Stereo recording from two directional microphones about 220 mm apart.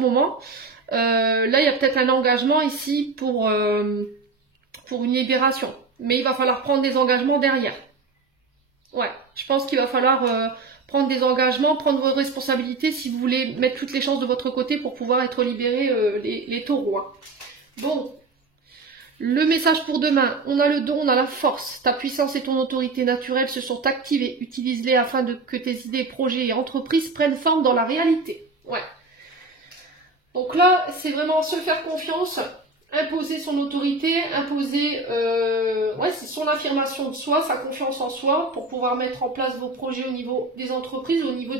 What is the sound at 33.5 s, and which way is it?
A woman's voice, 40° right (ahead or behind).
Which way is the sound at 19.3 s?
45° right (ahead or behind).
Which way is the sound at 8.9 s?
45° right (ahead or behind).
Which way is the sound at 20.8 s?
40° right (ahead or behind).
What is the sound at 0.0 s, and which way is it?
Speech, 45° right (ahead or behind).